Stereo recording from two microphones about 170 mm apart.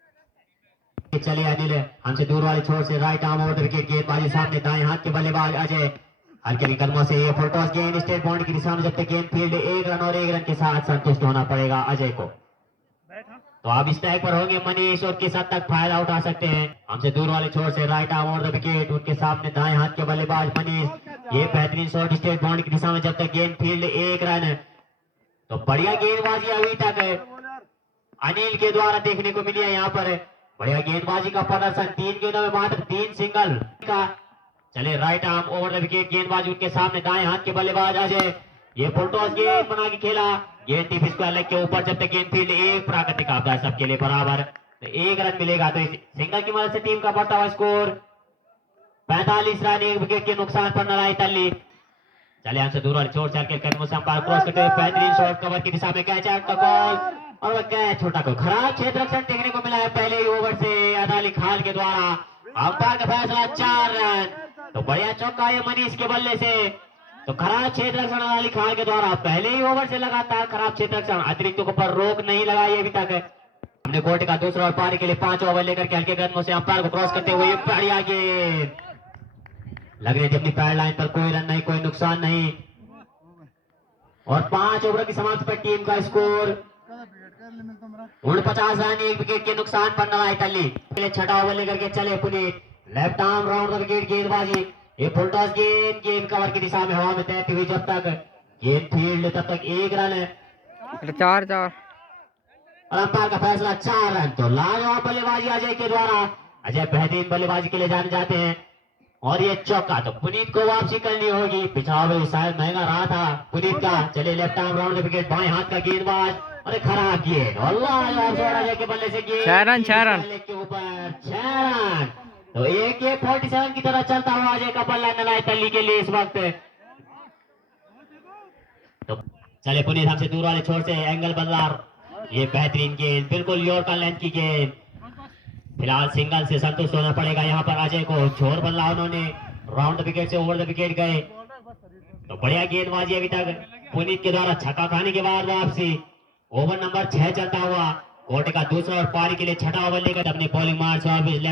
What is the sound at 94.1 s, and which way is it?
A man's voice, 35° right (ahead or behind).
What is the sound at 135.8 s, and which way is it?
A man's voice, 35° right (ahead or behind).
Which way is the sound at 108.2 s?
30° right (ahead or behind).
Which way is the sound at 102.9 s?
30° right (ahead or behind).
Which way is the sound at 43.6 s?
25° right (ahead or behind).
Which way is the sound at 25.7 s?
15° left (ahead or behind).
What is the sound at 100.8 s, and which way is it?
Speech, 5° left (ahead or behind).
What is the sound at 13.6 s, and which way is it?
Speech, 25° right (ahead or behind).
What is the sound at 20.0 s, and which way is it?
Speech, 30° right (ahead or behind).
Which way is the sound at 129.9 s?
40° right (ahead or behind).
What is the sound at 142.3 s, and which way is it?
A man's voice, 40° right (ahead or behind).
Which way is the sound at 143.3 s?
50° right (ahead or behind).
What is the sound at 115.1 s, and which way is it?
A man's voice, 30° right (ahead or behind).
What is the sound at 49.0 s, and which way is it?
A man's voice, 25° right (ahead or behind).